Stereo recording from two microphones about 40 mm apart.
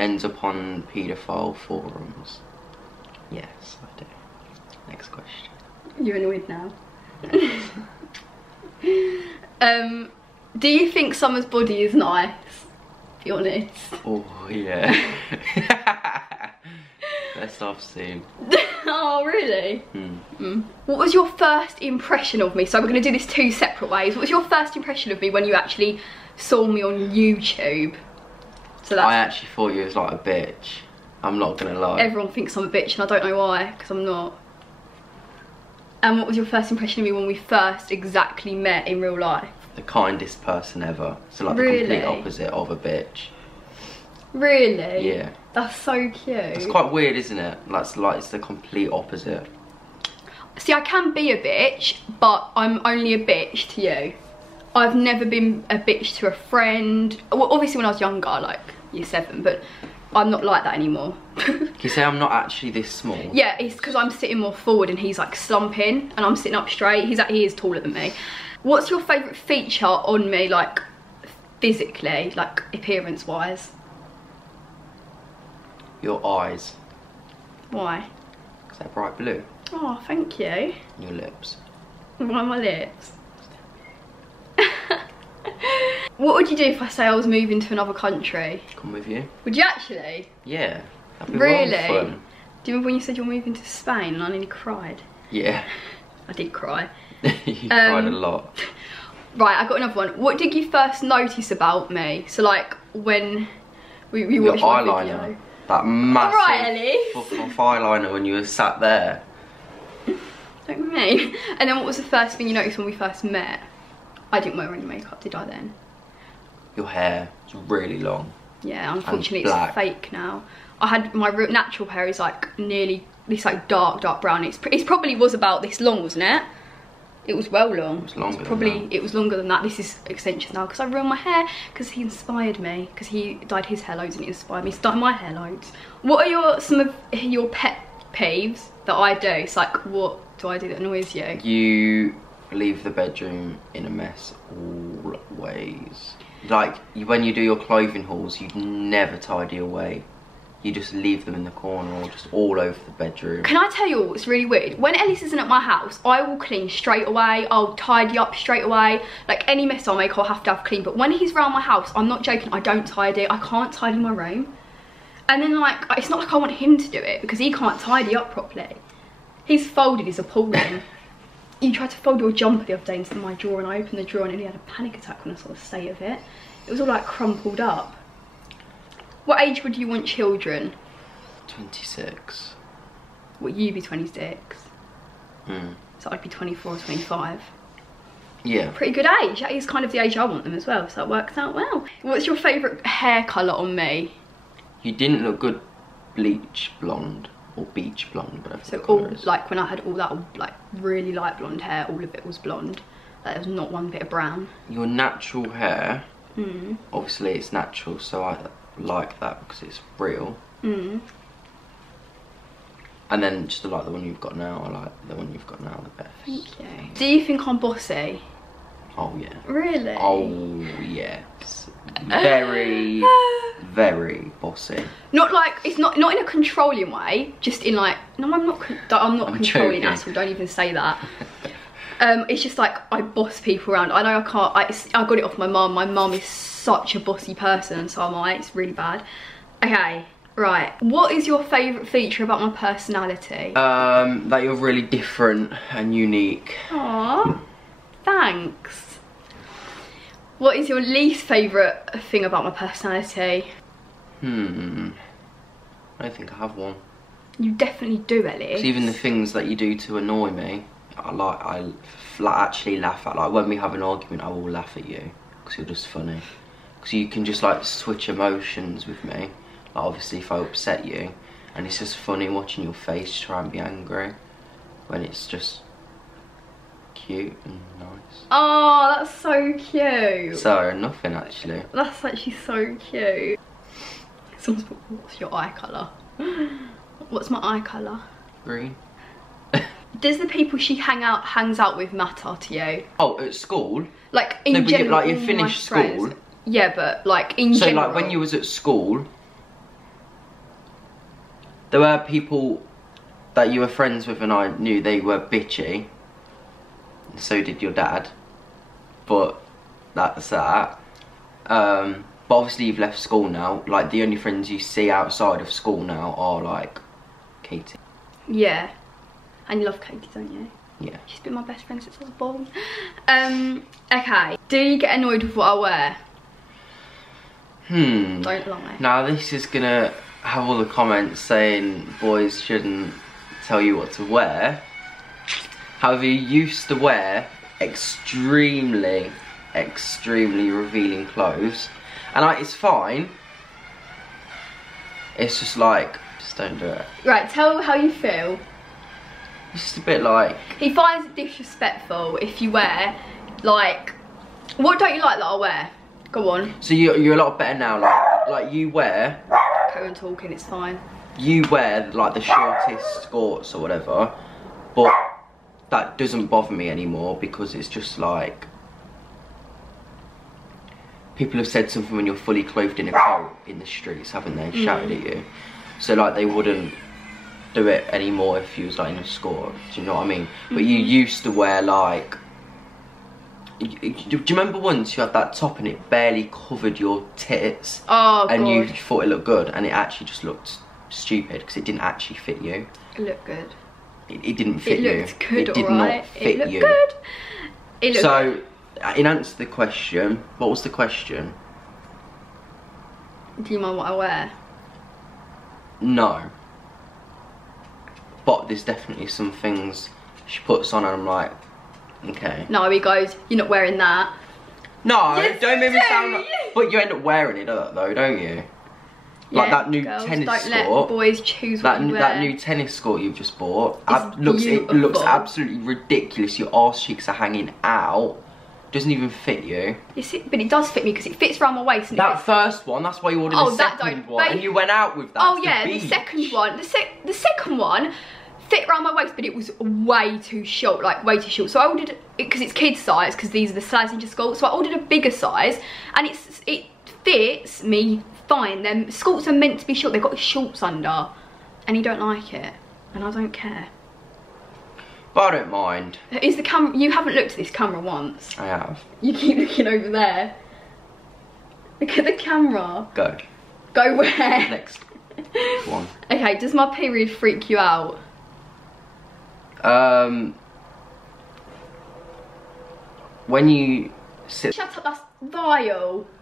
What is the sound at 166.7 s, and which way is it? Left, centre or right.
A woman's voice, centre.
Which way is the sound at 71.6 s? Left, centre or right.
Centre.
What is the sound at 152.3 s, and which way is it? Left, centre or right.
Speech, centre.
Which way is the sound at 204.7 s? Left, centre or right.
Centre.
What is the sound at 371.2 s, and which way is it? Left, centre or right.
Speech, centre.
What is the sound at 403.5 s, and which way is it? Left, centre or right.
Speech, centre.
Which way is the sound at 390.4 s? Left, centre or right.
Centre.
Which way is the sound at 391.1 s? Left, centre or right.
Centre.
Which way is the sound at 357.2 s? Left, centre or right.
Centre.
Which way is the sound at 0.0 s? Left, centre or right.
Centre.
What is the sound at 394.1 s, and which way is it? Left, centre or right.
Speech, centre.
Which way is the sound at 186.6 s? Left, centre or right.
Centre.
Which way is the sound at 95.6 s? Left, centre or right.
Centre.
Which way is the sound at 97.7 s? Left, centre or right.
Centre.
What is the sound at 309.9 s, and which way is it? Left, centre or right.
Speech, centre.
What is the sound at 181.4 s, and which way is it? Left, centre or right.
Speech, centre.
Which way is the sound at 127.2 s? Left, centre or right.
Centre.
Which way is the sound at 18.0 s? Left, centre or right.
Centre.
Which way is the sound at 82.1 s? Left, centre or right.
Centre.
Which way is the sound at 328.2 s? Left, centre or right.
Centre.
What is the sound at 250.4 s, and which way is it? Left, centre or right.
Speech, centre.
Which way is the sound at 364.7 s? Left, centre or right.
Centre.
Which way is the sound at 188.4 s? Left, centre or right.
Centre.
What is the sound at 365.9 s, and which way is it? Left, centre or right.
Speech, centre.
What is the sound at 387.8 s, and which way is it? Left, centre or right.
Speech, centre.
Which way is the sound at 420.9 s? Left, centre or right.
Centre.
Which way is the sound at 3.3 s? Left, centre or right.
Centre.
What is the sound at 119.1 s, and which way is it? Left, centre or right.
Speech, centre.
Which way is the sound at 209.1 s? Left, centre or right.
Centre.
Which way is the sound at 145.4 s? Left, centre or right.
Centre.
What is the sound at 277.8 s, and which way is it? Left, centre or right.
A woman's voice, centre.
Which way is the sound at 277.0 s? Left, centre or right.
Centre.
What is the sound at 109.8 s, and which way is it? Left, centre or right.
A woman's voice, centre.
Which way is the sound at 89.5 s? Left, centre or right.
Centre.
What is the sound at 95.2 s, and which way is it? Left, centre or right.
A man's voice, centre.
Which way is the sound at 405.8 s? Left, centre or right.
Centre.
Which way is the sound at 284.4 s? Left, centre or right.
Centre.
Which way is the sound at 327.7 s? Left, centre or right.
Centre.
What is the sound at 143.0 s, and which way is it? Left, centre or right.
Speech, centre.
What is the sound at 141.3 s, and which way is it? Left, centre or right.
Speech, centre.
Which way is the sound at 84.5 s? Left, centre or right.
Centre.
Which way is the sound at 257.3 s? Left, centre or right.
Centre.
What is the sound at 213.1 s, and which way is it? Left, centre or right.
Speech, centre.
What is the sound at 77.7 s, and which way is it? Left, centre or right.
Speech, centre.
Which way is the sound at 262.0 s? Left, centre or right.
Centre.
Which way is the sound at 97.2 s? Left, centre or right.
Centre.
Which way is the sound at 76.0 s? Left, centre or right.
Centre.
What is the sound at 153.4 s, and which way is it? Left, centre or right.
A woman's voice, centre.